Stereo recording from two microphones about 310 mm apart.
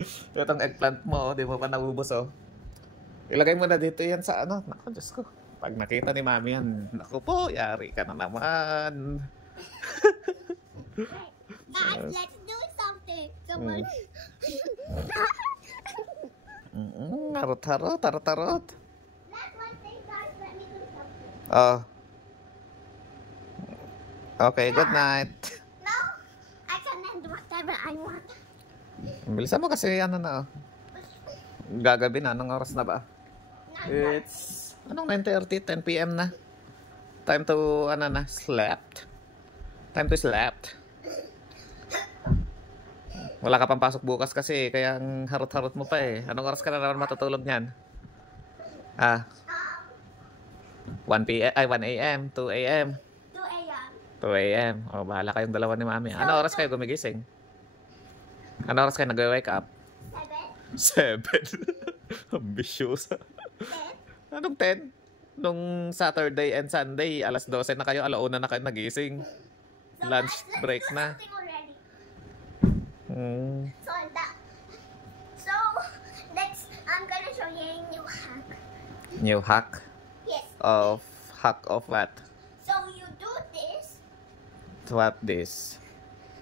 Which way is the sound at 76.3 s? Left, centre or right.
Centre.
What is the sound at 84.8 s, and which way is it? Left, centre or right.
Speech, centre.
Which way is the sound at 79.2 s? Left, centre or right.
Centre.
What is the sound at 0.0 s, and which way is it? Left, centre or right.
Speech, centre.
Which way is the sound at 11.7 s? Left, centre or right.
Centre.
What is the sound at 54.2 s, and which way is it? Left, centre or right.
Speech, centre.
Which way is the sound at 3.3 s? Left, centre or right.
Centre.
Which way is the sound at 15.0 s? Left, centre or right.
Centre.